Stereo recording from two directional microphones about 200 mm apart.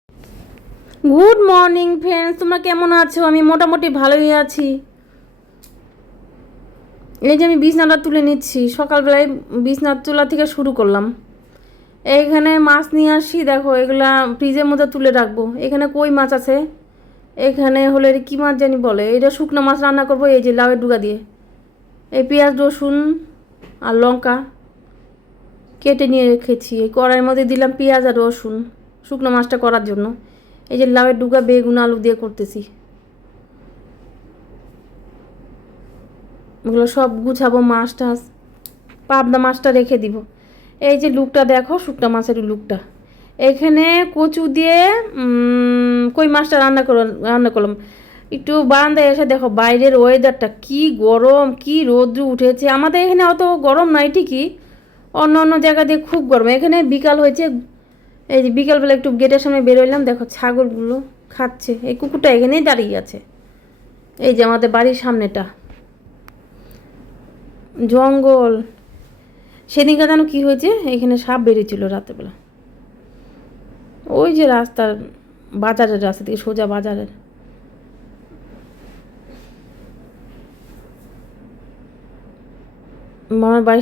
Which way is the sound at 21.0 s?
10° left (ahead or behind).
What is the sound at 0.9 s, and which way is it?
Speech, 20° left (ahead or behind).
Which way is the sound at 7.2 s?
15° left (ahead or behind).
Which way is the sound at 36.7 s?
15° left (ahead or behind).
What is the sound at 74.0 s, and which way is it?
A woman's voice, 10° left (ahead or behind).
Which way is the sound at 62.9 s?
10° left (ahead or behind).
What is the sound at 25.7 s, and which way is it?
Speech, 15° left (ahead or behind).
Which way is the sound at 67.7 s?
5° left (ahead or behind).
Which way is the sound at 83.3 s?
10° left (ahead or behind).